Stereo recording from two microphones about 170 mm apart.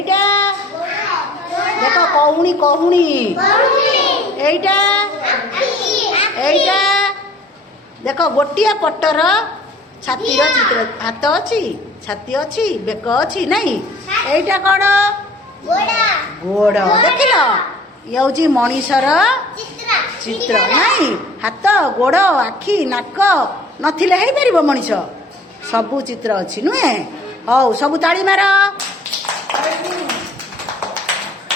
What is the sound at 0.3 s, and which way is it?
Child singing, 15° left (ahead or behind).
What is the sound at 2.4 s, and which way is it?
A woman's voice, 10° left (ahead or behind).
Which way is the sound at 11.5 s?
Centre (ahead or behind).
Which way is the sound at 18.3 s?
20° right (ahead or behind).